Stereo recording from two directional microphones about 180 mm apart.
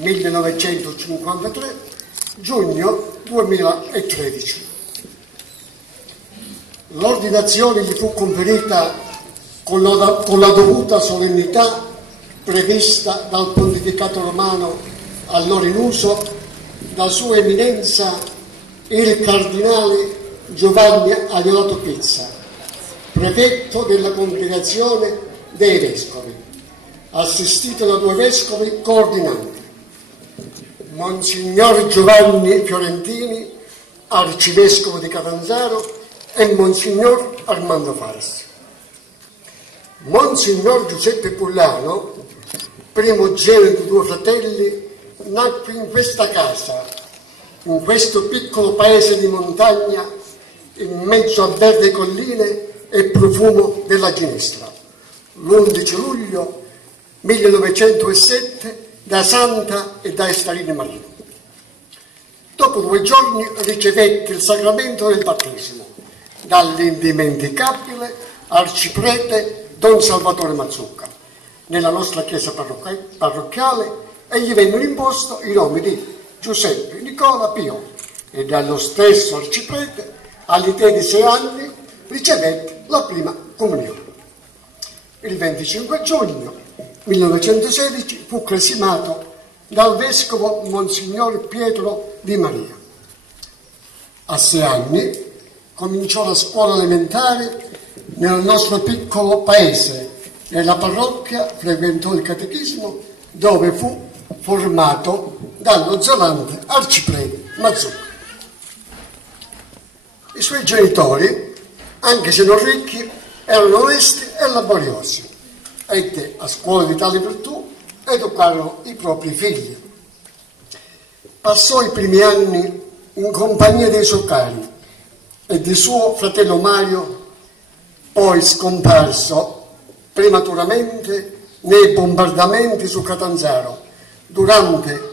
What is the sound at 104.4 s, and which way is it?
A man's voice, 35° right (ahead or behind).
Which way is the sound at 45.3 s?
35° left (ahead or behind).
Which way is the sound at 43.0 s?
25° left (ahead or behind).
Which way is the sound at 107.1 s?
20° right (ahead or behind).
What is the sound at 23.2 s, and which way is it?
A man's voice, 40° right (ahead or behind).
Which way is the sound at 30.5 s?
10° left (ahead or behind).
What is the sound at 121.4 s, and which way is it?
A man's voice, 15° right (ahead or behind).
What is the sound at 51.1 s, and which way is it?
A man's voice, 30° left (ahead or behind).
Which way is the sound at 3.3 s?
10° right (ahead or behind).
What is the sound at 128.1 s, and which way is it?
A man's voice, 15° right (ahead or behind).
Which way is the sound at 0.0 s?
15° right (ahead or behind).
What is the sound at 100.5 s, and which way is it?
A man's voice, 35° right (ahead or behind).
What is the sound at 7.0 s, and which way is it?
A man's voice, 20° right (ahead or behind).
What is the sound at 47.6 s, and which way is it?
A man's voice, 35° left (ahead or behind).